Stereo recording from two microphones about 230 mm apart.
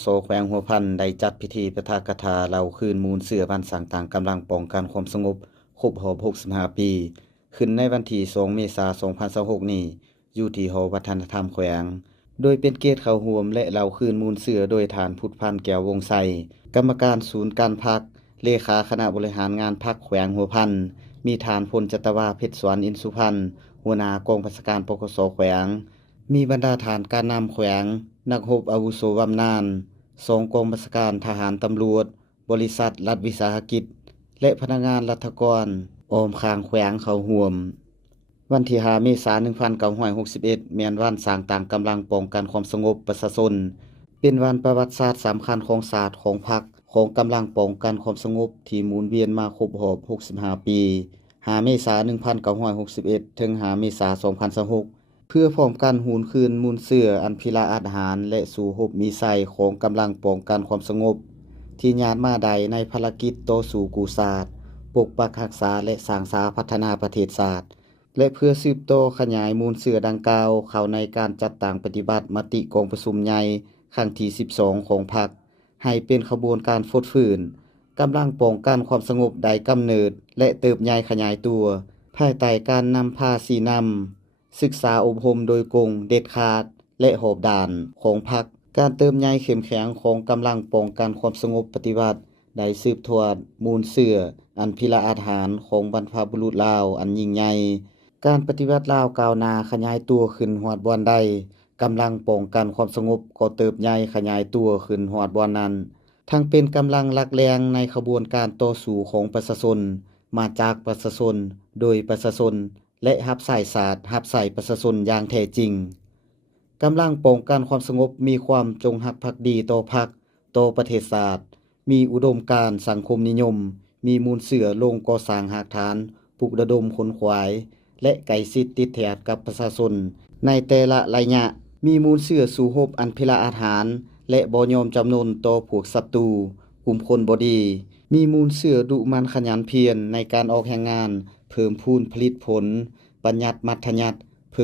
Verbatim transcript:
โศกแขวงหัวพันได้จัดพิธีปะทะกถาเหล่าคืนมูลเสือบ้านสางต่างกำลังป้องกันความสงบครบรอบหกสิบห้าปีขึ้นในวันที่สองเมษายนสองพันยี่สิบหกนี้อยู่ที่หอวัฒนธรรมแขวงโดยเป็นเกียรติเข้าร่วมและเหล่าคืนมูลเสือโดยฐานพุทธพันธ์แก้ววงไสกรรมการศูนย์การพรรคเลขาคณะบริหารงานพรรคแขวงหัวพันมีฐานพลจัตวาเพชรสวรรค์อินสุพรรณหัวหน้ากองบัญชาการปกสแขวงมีบรรดาฐานการนำแขวงนักรบอาวุโสบำนาญสองกองบัญชาการทหารตำรวจบริษัทรัฐวิสาหกิจและพนักงานรัฐกรออมข้างแขวงเข้าร่วมวันที่ห้าเมษายนหนึ่งพันเก้าร้อยหกสิบเอ็ดแม่นวันสร้างต่างกำลังป้องกันความสงบประชาชนเป็นวันประวัติศาสตร์สำคัญของศาสตร์ของพรรคของกำลังป้องกันความสงบที่หมุนเวียนมาครบรอบหกสิบห้าปีห้าเมษายนหนึ่งพันเก้าร้อยหกสิบเอ็ดถึงห้าเมษายนสองพันยี่สิบหกเพื่อพร้อมกันหูนคืนมูลเสืออันพิลาอาหารและสู่หบมีไซของกำลังป้องกันความสงบที่ญาติมาใดในภารกิจต่อสู้กู้ศาสตร์ปกปักรักษาและสร้างสาพัฒนาประเทศศาสตร์และเพื่อสืบต่อขยายมูลเสือดังกล่าวเข้าในการจัดตั้งปฏิบัติมติกองประชุมใหญ่ครั้งที่สิบสองของพรรคให้เป็นขบวนการฟดฟื้นกำลังป้องกันความสงบได้กำเนิดและเติบใหญ่ขยายตัวภายใต้การนำพาสีนำศึกษาอบรมโดยกงเด็ดขาดและโหบด่านของพรรคการเติมใหญ่เข้มแข็งของกำลังป้องกันความสงบปฏิบัติได้สืบทอดมูลเสืออันพิลาอาหารของบรรพบุรุษลาวอันยิ่งใหญ่การปฏิวัติลาวก้าวหน้าขยายตัวขึ้นฮอดบ่อนใดกำลังป้องกันความสงบก็เติบใหญ่ขยายตัวขึ้นฮอดบ่อนนั้นทั้งเป็นกำลังหลักแรงในขบวนการต่อสู้ของประชาชนมาจากประชาชนโดยประชาชนและรับใช้ศาสตร์รับใช้ประชาชนอย่างแท้จริงกำลังป้องกันความสงบมีความจงรักภักดีต่อพรรคต่อประเทศชาติมีอุดมการณ์สังคมนิยมมีมูลเสือลงก่อสร้างหากฐานปลุกระดมขนขวายและไก่สิทธิ์ติดแถดกับประชาชนในแต่ละระยะมีมูลเสือสู่หบอันพิลาอาหารและบ่ยอมจำนนต่อพวกศัตรูกลุ่มคนบ่ดีมีมูลเสือดุมันขยันเพียรในการออกแรงงานเพิ่มพูนผลิตผลปัญญัติมัธยัติ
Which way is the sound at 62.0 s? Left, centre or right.
Centre.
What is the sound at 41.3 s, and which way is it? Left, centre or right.
Speech, right.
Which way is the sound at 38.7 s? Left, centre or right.
Right.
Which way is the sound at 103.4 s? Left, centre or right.
Right.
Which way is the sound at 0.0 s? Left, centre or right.
Right.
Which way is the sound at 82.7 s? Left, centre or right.
Right.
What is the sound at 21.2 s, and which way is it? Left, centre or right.
Speech, right.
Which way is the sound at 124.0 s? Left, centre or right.
Right.